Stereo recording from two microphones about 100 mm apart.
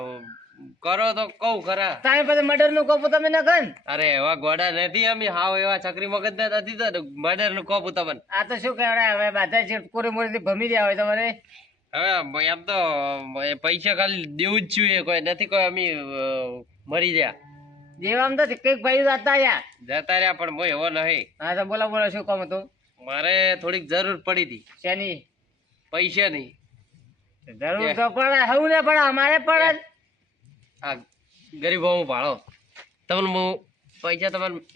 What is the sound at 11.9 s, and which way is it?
Speech, 60° right (ahead or behind).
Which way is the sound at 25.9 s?
55° right (ahead or behind).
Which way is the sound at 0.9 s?
60° right (ahead or behind).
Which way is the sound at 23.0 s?
60° right (ahead or behind).